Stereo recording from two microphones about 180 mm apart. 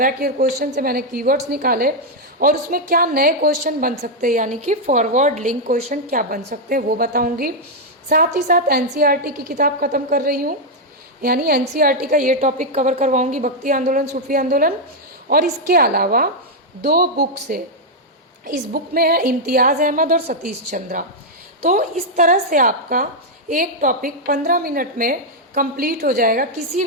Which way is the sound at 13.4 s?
50° right (ahead or behind).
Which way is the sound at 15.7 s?
55° right (ahead or behind).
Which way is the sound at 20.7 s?
45° right (ahead or behind).